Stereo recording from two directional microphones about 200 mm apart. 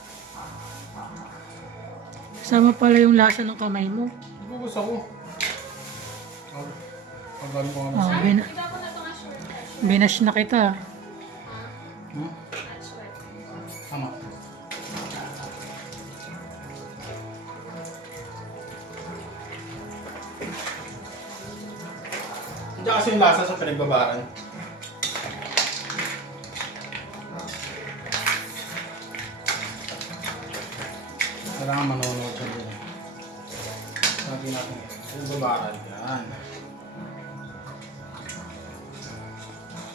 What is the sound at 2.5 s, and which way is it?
Speech, 40° right (ahead or behind).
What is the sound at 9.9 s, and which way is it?
Speech, 35° right (ahead or behind).